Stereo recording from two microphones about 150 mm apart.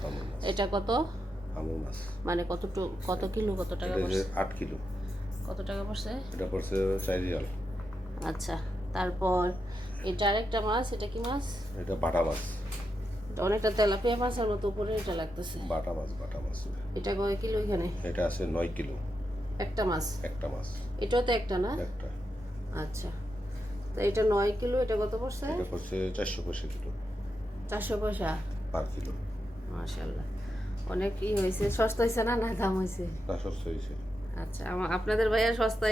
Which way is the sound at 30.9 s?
10° left (ahead or behind).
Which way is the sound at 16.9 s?
25° right (ahead or behind).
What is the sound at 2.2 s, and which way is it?
Speech, 20° right (ahead or behind).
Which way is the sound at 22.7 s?
20° right (ahead or behind).